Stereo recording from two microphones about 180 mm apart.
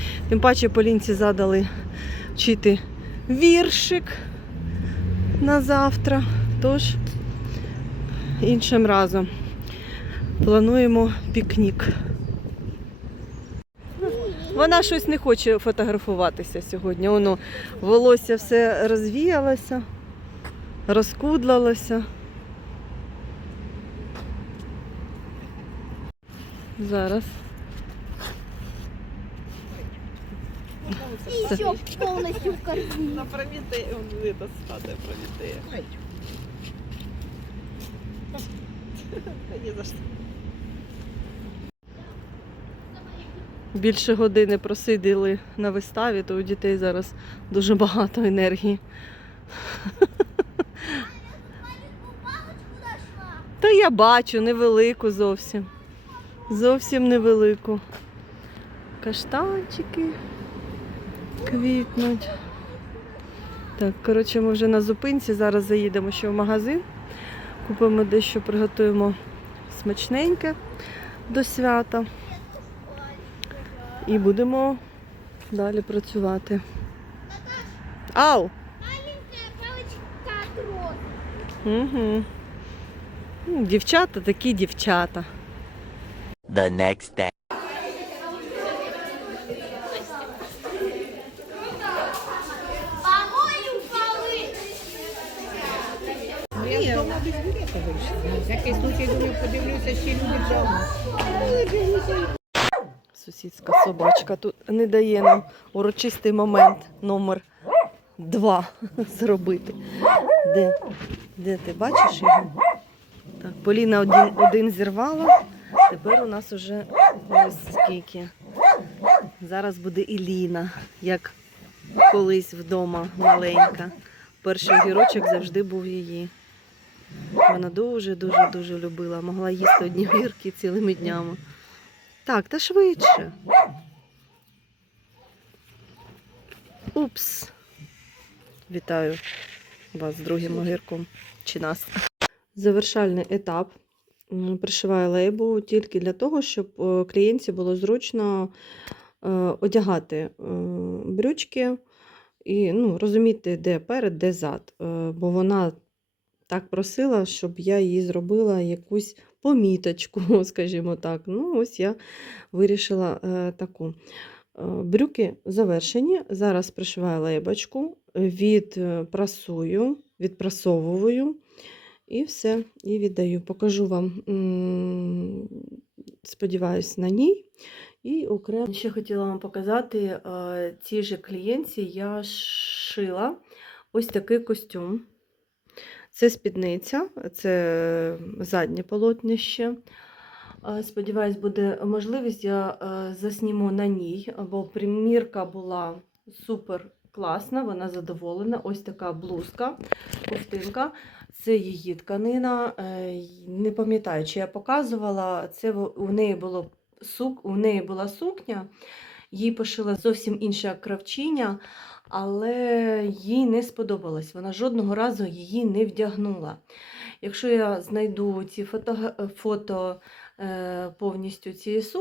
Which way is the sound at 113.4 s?
5° left (ahead or behind).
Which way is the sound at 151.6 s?
15° left (ahead or behind).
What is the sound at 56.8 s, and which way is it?
A woman's voice, 5° right (ahead or behind).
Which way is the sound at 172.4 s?
10° right (ahead or behind).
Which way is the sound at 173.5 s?
10° left (ahead or behind).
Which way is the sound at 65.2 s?
Centre (ahead or behind).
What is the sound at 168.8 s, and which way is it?
Speech, 10° left (ahead or behind).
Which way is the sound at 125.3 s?
5° left (ahead or behind).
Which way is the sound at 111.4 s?
5° left (ahead or behind).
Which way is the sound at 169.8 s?
5° right (ahead or behind).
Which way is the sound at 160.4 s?
Centre (ahead or behind).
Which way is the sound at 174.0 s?
Centre (ahead or behind).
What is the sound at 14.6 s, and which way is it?
Speech, 5° right (ahead or behind).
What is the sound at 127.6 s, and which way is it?
Speech, 5° left (ahead or behind).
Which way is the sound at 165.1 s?
20° right (ahead or behind).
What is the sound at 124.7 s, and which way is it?
Speech, 65° left (ahead or behind).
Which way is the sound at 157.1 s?
25° right (ahead or behind).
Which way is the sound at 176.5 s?
5° right (ahead or behind).